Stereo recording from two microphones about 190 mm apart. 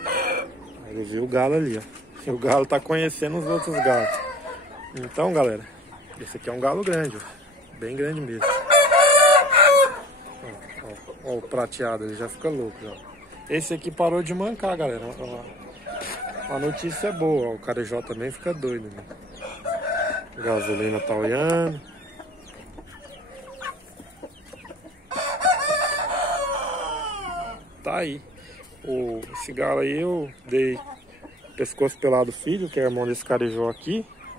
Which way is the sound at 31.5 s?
10° right (ahead or behind).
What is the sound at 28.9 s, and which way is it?
Fowl, 10° right (ahead or behind).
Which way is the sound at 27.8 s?
10° right (ahead or behind).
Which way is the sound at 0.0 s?
50° right (ahead or behind).